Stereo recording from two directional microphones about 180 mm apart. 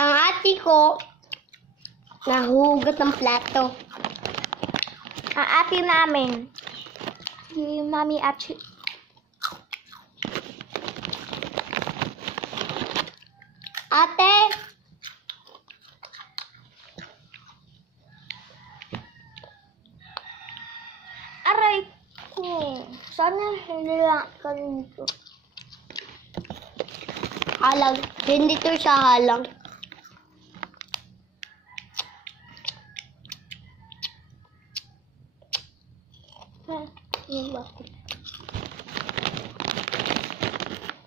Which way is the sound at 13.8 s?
10° left (ahead or behind).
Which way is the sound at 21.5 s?
35° right (ahead or behind).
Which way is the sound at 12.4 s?
10° right (ahead or behind).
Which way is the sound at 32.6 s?
5° left (ahead or behind).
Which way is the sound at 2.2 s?
10° left (ahead or behind).